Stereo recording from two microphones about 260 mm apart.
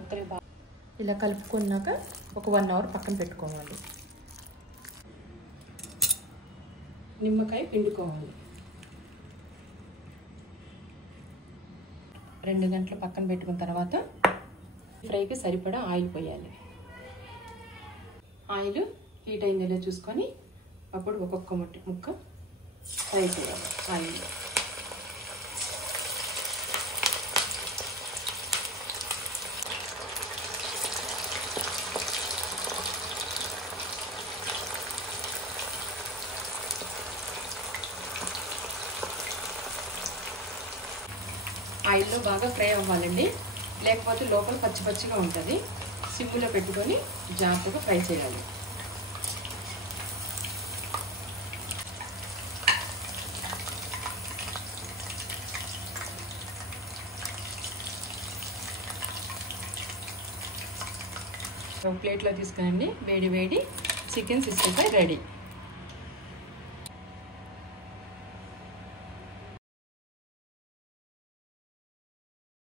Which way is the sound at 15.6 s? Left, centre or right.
Right.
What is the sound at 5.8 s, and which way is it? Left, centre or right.
Scissors, centre.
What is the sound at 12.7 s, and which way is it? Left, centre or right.
A woman's voice, right.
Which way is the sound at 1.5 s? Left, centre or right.
Right.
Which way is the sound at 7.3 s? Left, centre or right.
Right.